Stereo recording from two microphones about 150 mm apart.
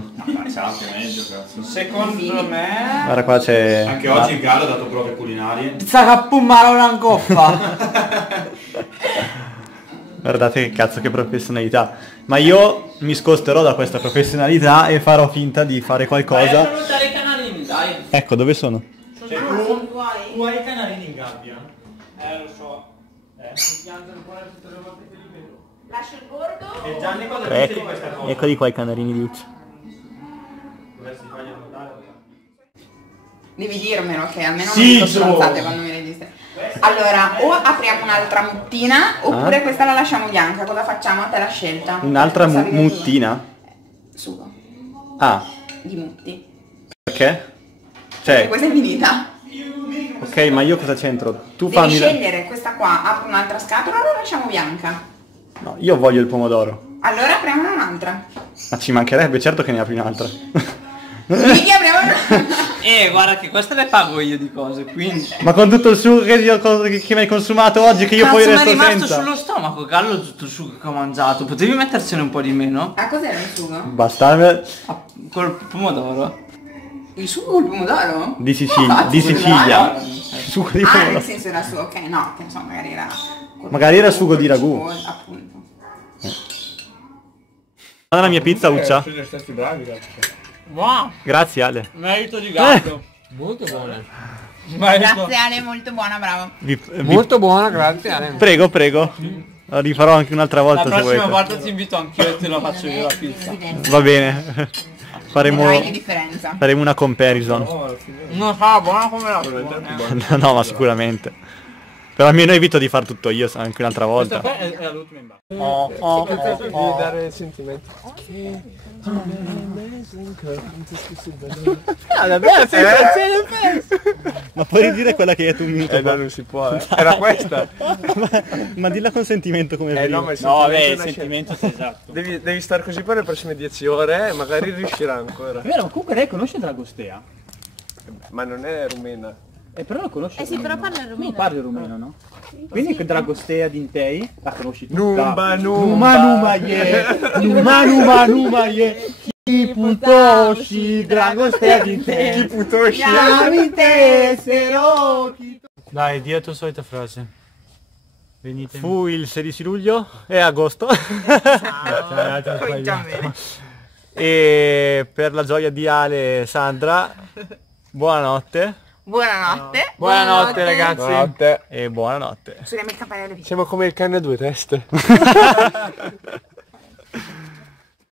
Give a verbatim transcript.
Ciao, meglio, cazzo. Secondo me... Guarda qua c'è... Anche oggi in gara ha dato prove culinarie. Pizza cappumara una coppa. Guardate che cazzo, che professionalità. Ma io mi scosterò da questa professionalità e farò finta di fare qualcosa. Vai a salutare i canalini, dai. Ecco, dove sono? Sono cioè, tu, tu hai i canalini in gabbia? Eh, lo so. Eh, mi piangono ancora tutte le volte che li vedo. Lascio il bordo? E Gianni cosa dice ecco, di questa cosa? Eccoli qua i canarini di Uccia. Dove si vogliono notare? Devi dirmelo che almeno sì, non mi sto stronzate quando mi registri. Allora, o apriamo un'altra muttina oppure ah. questa la lasciamo bianca. Cosa facciamo? A te la scelta. Un'altra mu muttina? Di... Sugo. Ah. Di mutti. Perché? Cioè... Perché questa è finita. Ok, ma io cosa c'entro? Tu Devi fammi scegliere questa qua, apro un'altra scatola o la lasciamo bianca? No, io voglio il pomodoro. Allora apriamo un'altra. Ma ci mancherebbe, certo che ne apri un'altra. Mica apriamo un'altra. Eh, guarda che queste le pago io di cose, quindi... Ma con tutto il sugo che, che, che mi hai consumato oggi, che io Cazzo, poi resto senza... ma è rimasto sullo stomaco, Carlo, tutto il sugo che ho mangiato. Potevi mettercene un po' di meno? Ah, cos'era il sugo? Basta... Ah, col pomodoro. Il sugo col pomodoro? Di Sicilia, oh, di Sicilia. Sugo di pomodoro. Ah, nel senso era sugo, ok, no, che insomma magari era... Magari era sugo di ragù. Appunto. Eh. Guarda la mia pizza, Uccia. Wow. Grazie Ale. Merito di gatto. Eh. Molto buona. Merito. Grazie Ale, molto buona, bravo. Vi, vi... Molto buona, grazie Ale. Prego, prego. Sì. La rifarò anche un'altra volta se volete. La prossima volta ti invito anch'io e te la faccio io la pizza. Va bene. Faremo, faremo una comparison. Non sarà buona come la tua. No, ma sicuramente. Però almeno evito di far tutto io anche un'altra volta. Questa è, è l'ultima in basso. Oh, oh, oh, oh. Di dare sentimenti. Ah, davvero? Sei Ma puoi ridire quella che hai detto un minuto eh, fa? No, non si può. Eh. Era questa. ma, ma dilla con sentimento come eh, prima. No, ma il sentimento, no, beh, il sentimento è esatto. Devi, devi stare così per le prossime dieci ore e magari riuscirà ancora. È vero, ma comunque lei conosce Dragostea? Ma non è rumena. Eh però lo conosci? Eh sì, però parla il rumeno. Tu parli il rumeno, no? Sì, quindi che Dragostea Dintei la conosci tutta. Numba numba numba ye Numba numba numba ye Chi putoshi Dragostea Dintei Chi putoshi Dai, di la tua solita frase. Venite. Fu il sedici luglio e agosto. Ciao. E per la gioia di Ale e Sandra, buonanotte. Buonanotte. No. Buonanotte, buonanotte ragazzi. Buonanotte. E buonanotte. Suoniamo il campanello. Siamo come il cane a due teste.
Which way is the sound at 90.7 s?
10° right (ahead or behind).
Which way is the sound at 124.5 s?
65° right (ahead or behind).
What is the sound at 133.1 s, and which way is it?
A man's voice, 5° right (ahead or behind).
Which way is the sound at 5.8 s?
10° left (ahead or behind).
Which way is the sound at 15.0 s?
30° left (ahead or behind).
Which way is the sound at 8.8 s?
10° left (ahead or behind).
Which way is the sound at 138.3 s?
10° left (ahead or behind).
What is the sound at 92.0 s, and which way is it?
Speech, 45° right (ahead or behind).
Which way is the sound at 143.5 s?
60° right (ahead or behind).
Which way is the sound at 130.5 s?
35° right (ahead or behind).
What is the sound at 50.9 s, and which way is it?
A man's voice, 20° left (ahead or behind).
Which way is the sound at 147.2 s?
10° left (ahead or behind).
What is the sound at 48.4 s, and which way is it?
A woman's voice, 15° right (ahead or behind).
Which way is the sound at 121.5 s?
30° right (ahead or behind).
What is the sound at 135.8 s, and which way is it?
Speech, 50° right (ahead or behind).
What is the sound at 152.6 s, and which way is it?
Speech, 20° left (ahead or behind).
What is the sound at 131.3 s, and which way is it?
Speech, 45° right (ahead or behind).